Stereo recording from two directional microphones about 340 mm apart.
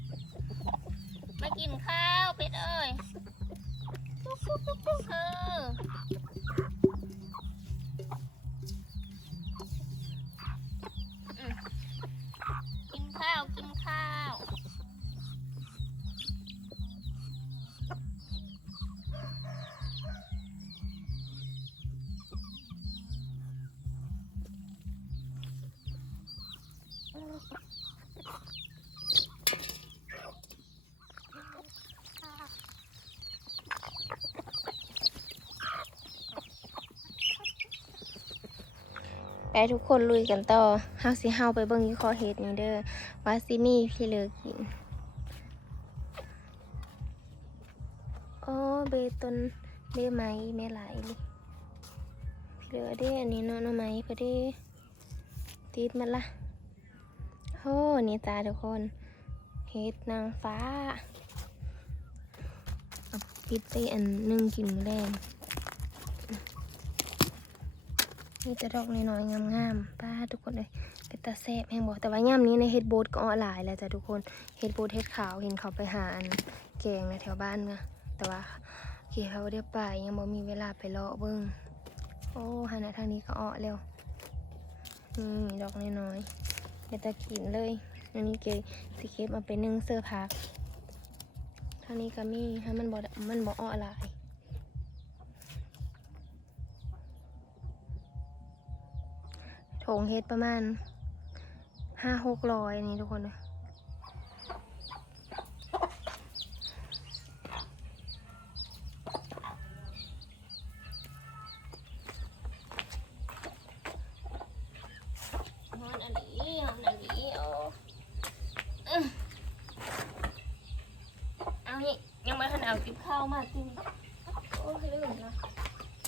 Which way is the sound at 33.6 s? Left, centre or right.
Centre.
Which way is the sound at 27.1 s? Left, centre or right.
Centre.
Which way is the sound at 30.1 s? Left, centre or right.
Centre.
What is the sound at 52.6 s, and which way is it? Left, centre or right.
Speech, centre.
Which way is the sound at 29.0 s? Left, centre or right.
Centre.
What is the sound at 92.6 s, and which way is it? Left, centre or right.
Speech, centre.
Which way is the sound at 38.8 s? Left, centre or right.
Right.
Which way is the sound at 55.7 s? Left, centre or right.
Centre.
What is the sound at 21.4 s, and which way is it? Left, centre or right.
Music, centre.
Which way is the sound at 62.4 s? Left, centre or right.
Centre.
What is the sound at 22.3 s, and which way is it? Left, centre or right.
Chicken, centre.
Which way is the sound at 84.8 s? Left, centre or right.
Centre.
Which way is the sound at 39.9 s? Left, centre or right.
Centre.